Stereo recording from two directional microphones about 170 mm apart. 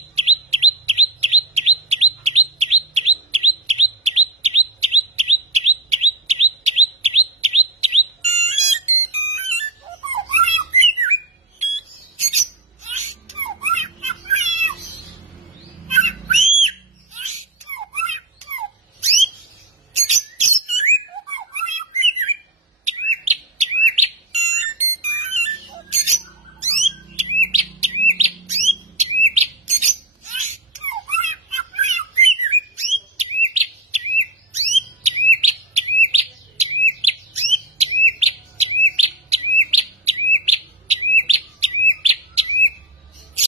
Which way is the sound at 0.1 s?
40° right (ahead or behind).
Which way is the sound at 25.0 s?
40° right (ahead or behind).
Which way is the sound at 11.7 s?
45° right (ahead or behind).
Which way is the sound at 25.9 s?
45° right (ahead or behind).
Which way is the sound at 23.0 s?
40° right (ahead or behind).